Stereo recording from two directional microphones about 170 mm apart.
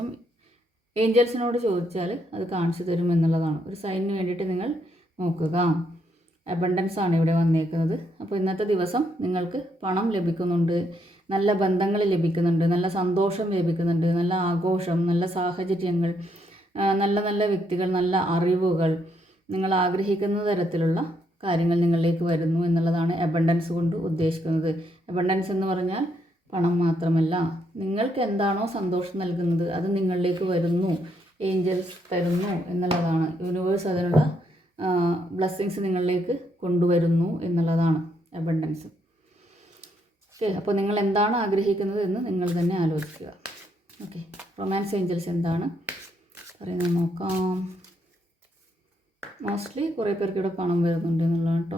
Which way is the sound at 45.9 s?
15° right (ahead or behind).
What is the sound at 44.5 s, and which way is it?
Speech, 35° right (ahead or behind).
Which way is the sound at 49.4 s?
40° right (ahead or behind).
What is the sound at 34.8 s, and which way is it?
A woman's voice, 35° right (ahead or behind).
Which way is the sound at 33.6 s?
35° right (ahead or behind).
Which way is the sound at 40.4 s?
35° right (ahead or behind).